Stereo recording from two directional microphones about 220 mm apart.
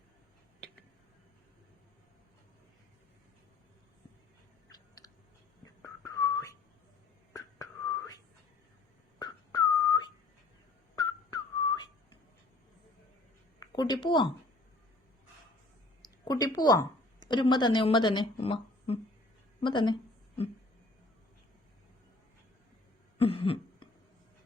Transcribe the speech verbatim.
കൂട്ടി പോവാ കൂട്ടി പോവാ ഒരു ഉമ്മ തന്നെ ഉമ്മ തന്നെ ഉമ്മ ഉമ്മ തന്നെ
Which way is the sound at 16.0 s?
20° left (ahead or behind).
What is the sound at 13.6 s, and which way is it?
A woman's voice, 20° left (ahead or behind).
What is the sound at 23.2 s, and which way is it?
Throat clearing, 25° left (ahead or behind).